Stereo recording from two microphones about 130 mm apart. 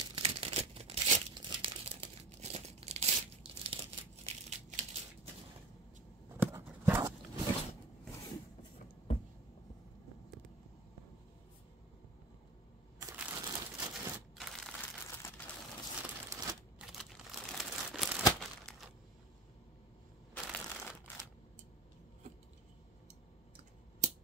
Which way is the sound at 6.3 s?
20° right (ahead or behind).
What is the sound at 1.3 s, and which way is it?
Tearing, 40° right (ahead or behind).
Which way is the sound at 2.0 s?
55° right (ahead or behind).